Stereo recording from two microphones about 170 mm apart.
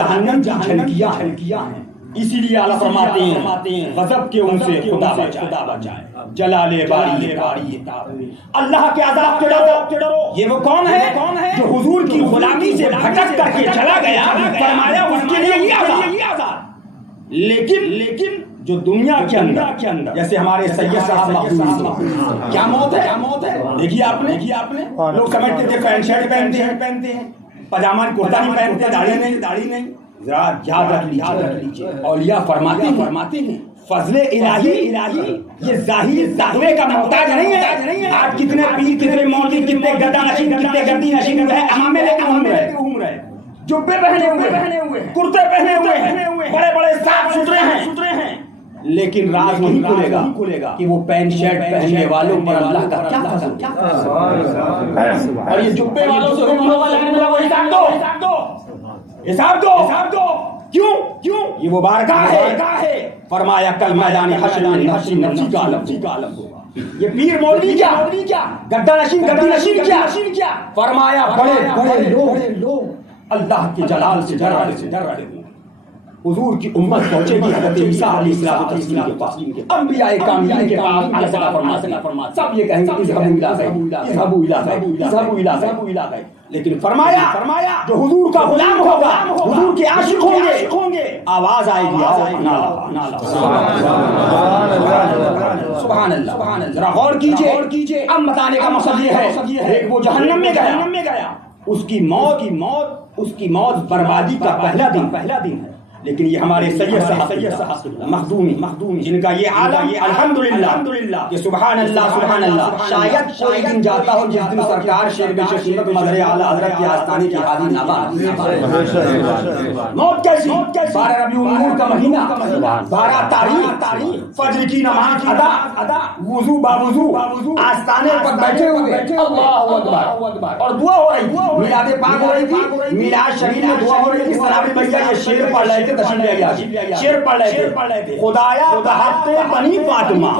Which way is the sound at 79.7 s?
35° left (ahead or behind).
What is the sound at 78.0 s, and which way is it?
A man's voice, 35° left (ahead or behind).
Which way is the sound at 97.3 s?
35° left (ahead or behind).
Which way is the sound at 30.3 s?
40° left (ahead or behind).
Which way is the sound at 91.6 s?
35° left (ahead or behind).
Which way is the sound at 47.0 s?
40° left (ahead or behind).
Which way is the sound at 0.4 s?
40° left (ahead or behind).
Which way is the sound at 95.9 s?
35° left (ahead or behind).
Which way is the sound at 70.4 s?
35° left (ahead or behind).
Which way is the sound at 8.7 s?
45° left (ahead or behind).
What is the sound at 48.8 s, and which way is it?
A man's voice, 40° left (ahead or behind).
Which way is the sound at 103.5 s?
35° left (ahead or behind).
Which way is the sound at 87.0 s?
35° left (ahead or behind).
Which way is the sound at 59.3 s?
40° left (ahead or behind).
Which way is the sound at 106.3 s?
40° left (ahead or behind).